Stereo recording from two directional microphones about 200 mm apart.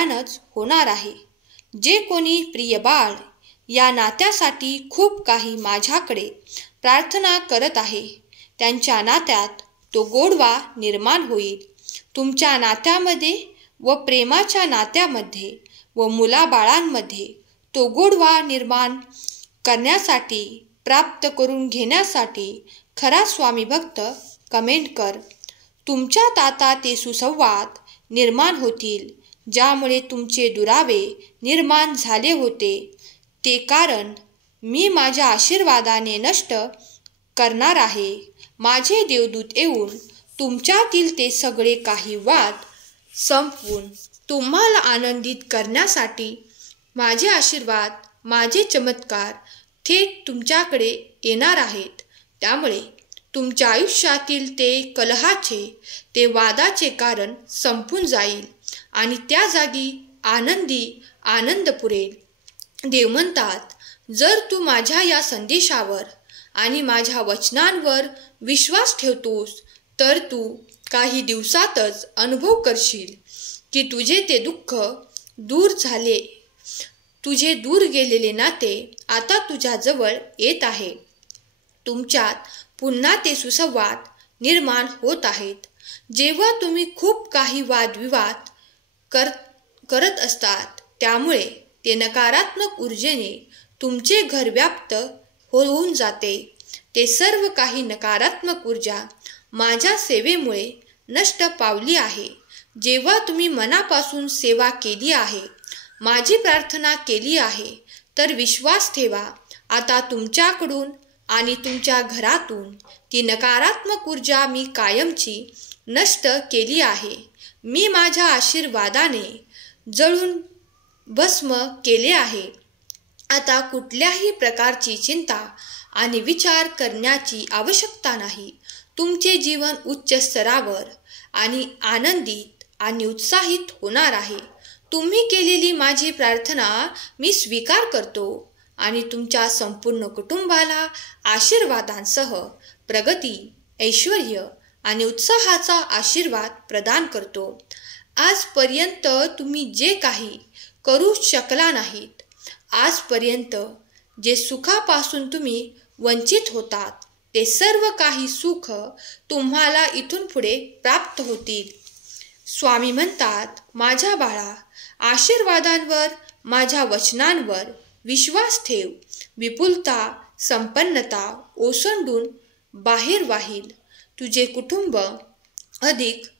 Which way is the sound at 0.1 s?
40° right (ahead or behind).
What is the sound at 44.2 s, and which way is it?
A woman's voice, 35° right (ahead or behind).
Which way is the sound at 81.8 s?
40° right (ahead or behind).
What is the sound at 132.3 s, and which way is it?
A woman's voice, 40° right (ahead or behind).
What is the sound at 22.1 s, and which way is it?
A woman's voice, 40° right (ahead or behind).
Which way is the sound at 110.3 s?
45° right (ahead or behind).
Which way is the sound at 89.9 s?
40° right (ahead or behind).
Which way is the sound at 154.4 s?
40° right (ahead or behind).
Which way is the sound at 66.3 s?
45° right (ahead or behind).